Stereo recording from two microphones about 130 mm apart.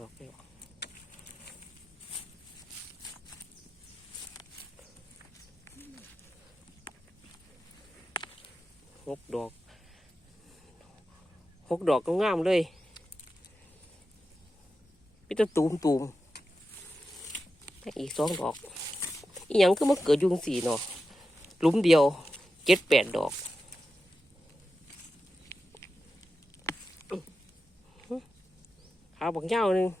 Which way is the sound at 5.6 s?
15° left (ahead or behind).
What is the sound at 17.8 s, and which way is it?
Speech, centre (ahead or behind).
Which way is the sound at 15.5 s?
25° left (ahead or behind).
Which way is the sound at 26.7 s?
20° left (ahead or behind).